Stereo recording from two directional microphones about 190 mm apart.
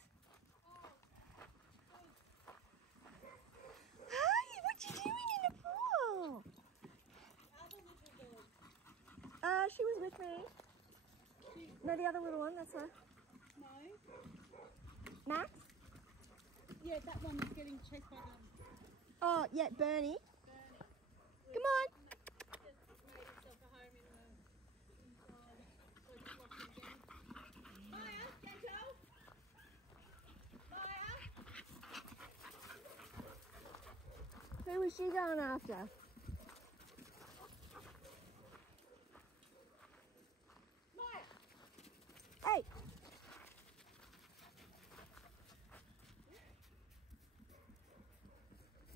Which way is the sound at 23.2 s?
Centre (ahead or behind).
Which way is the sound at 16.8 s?
45° left (ahead or behind).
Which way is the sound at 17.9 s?
15° left (ahead or behind).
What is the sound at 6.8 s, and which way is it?
Clip-clop, centre (ahead or behind).